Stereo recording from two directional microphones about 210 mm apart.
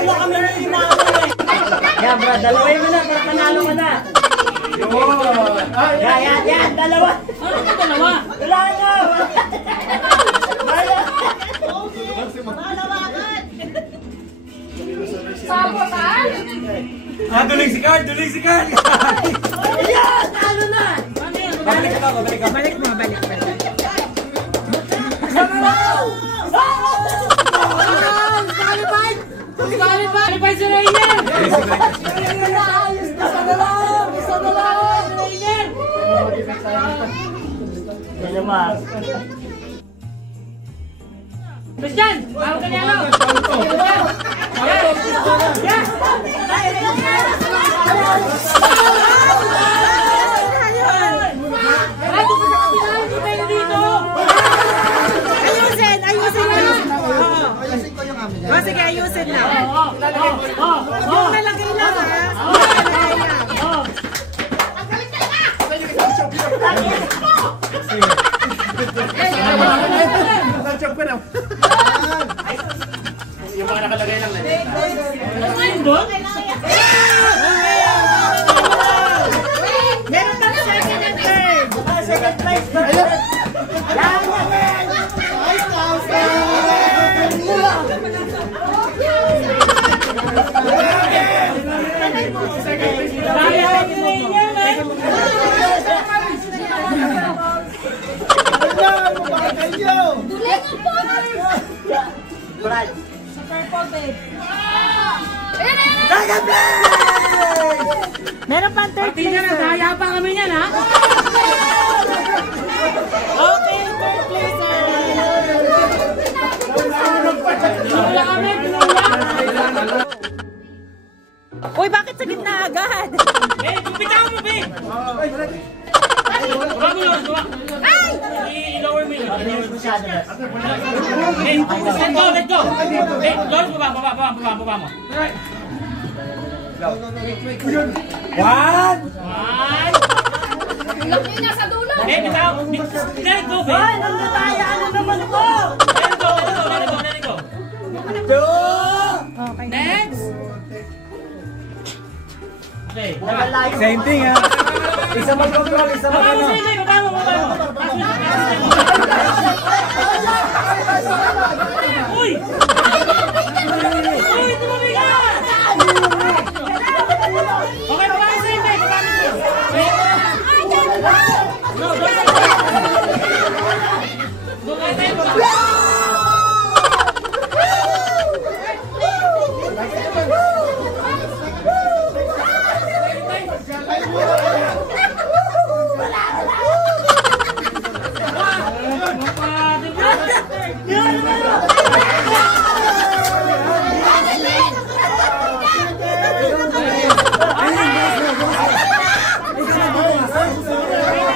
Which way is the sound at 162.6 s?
Centre (ahead or behind).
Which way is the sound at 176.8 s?
Centre (ahead or behind).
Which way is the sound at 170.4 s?
40° right (ahead or behind).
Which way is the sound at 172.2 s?
Centre (ahead or behind).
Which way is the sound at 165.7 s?
Centre (ahead or behind).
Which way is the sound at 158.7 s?
Centre (ahead or behind).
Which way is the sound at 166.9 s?
Centre (ahead or behind).